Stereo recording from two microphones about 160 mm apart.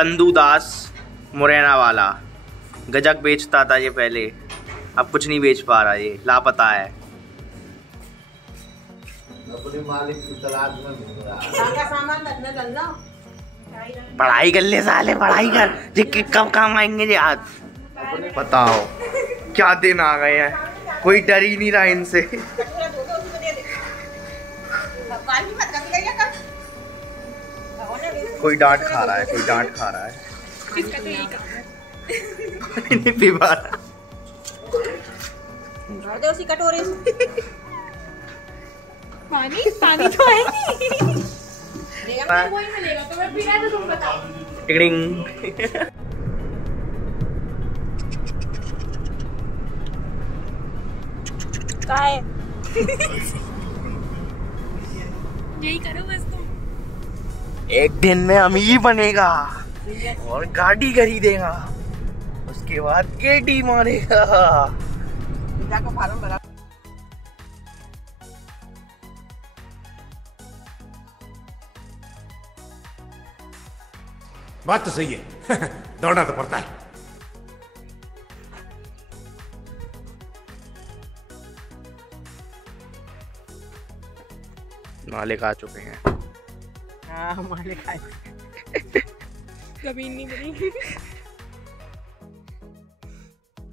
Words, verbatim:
चंदू दास मुरैना वाला गजक बेचता था ये पहले, अब कुछ नहीं बेच पा रहा, ये लापता है। अपने मालिक की तलाश में घूम रहा है। का सामान रखना चलना, पढ़ाई कर ले साले, पढ़ाई कर, ये कब काम आएंगे ये आज बताओ। क्या दिन आ गए हैं, कोई डर ही नहीं रहा इनसे। कोई डांट खा रहा है, कोई डांट खा रहा है। इसका तो यही काम है। नहीं पी पा रहा। दे उसी कटोरे से पानी, पानी तो है नहीं। लेगा वही मिलेगा तो मैं पीना है तो तुम बताओ। टिंग क्या है? यही करो बस तुम। एक दिन में अमीर बनेगा और गाड़ी खरीदेगा, उसके बाद केटी मारेगा। बात तो सही है, दौड़ना तो पड़ता है। मालिक आ चुके हैं। हाँ मालिक आए। जमीन नहीं मिली।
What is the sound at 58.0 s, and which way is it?
Speech, 30° left (ahead or behind).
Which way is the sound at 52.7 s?
50° left (ahead or behind).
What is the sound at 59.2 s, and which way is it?
Speech, 20° left (ahead or behind).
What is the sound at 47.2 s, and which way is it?
Music, centre (ahead or behind).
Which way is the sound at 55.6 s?
50° left (ahead or behind).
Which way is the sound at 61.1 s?
20° right (ahead or behind).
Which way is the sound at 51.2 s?
30° left (ahead or behind).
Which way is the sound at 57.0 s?
Centre (ahead or behind).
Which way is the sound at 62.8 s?
65° right (ahead or behind).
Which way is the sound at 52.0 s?
5° left (ahead or behind).